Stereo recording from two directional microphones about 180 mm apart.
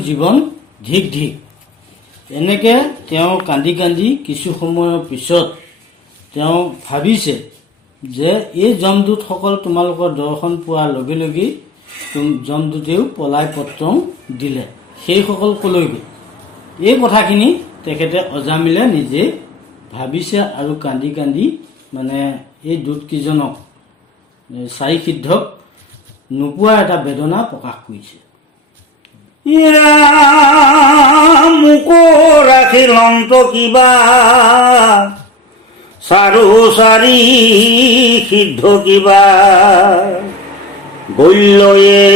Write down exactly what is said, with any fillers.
জীৱন ধিক ধিক। এনেকৈ তেওঁ কান্দি কান্দি কিছু সময়ৰ পিছত তেওঁ ভাবিছে যে এই যমদূতসকল তোমালোকৰ দৰ্শন পোৱাৰ লগে লগে যমদূতেও পলাই পত্ৰং দিলে। সেইসকল কলৈ গ'ল? এই কথাখিনি তেখেতে অজামিলে নিজে ভাবিছে আৰু কান্দি কান্দি মানে এই দূতকেইজনক চাৰি সিদ্ধক নোপোৱা এটা বেদনা প্ৰকাশ কৰিছে। মোকো ৰাখি লন্ত কিবা চাৰো চাৰি সিদ্ধ কিবা বৈলয়ে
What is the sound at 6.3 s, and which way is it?
Speech, 35° left (ahead or behind).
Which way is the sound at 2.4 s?
35° left (ahead or behind).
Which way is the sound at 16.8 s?
30° left (ahead or behind).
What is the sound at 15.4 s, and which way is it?
Speech, 30° left (ahead or behind).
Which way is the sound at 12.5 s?
30° left (ahead or behind).